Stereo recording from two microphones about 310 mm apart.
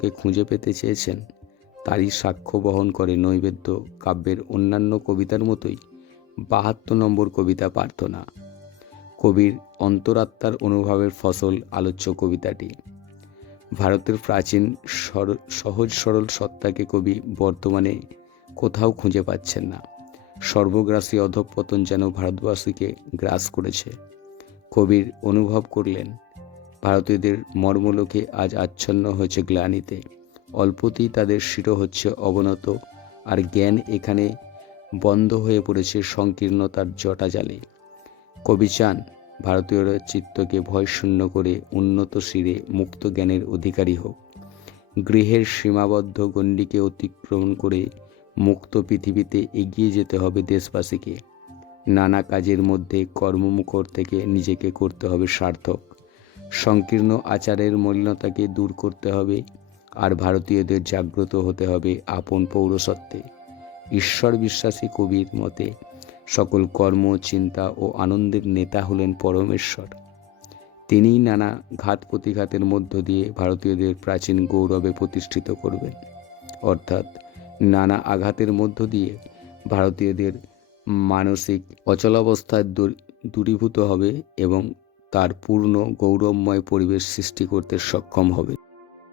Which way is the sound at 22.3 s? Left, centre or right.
Left.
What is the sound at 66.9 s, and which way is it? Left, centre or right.
Speech, left.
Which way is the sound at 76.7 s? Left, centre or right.
Left.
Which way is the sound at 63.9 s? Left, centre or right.
Left.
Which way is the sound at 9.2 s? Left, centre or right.
Left.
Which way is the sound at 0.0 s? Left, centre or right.
Left.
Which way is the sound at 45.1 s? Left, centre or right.
Left.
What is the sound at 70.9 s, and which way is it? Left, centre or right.
Speech, left.